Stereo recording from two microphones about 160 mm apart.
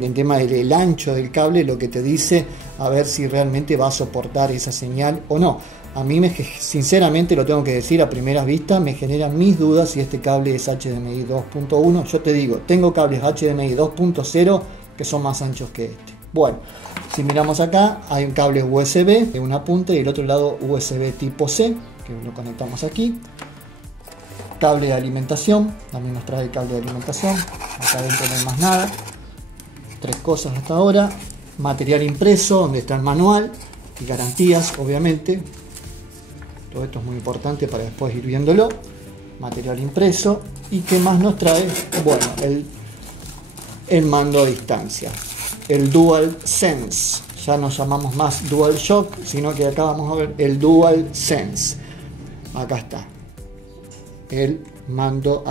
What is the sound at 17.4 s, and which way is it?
A man's voice, 35° right (ahead or behind).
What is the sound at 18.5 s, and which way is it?
Speech, 45° right (ahead or behind).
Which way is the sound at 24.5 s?
30° right (ahead or behind).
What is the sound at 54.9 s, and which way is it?
Speech, 60° right (ahead or behind).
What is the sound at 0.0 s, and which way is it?
A man's voice, 45° right (ahead or behind).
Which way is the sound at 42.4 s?
45° right (ahead or behind).